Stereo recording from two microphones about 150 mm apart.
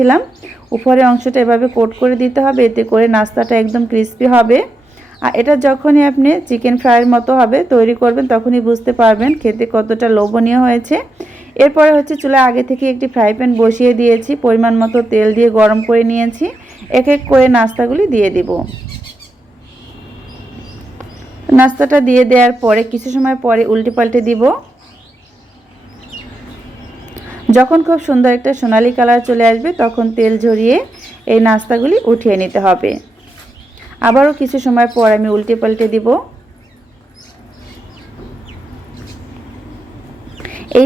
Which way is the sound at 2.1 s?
55° right (ahead or behind).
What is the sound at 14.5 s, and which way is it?
A woman's voice, centre (ahead or behind).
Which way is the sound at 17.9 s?
55° right (ahead or behind).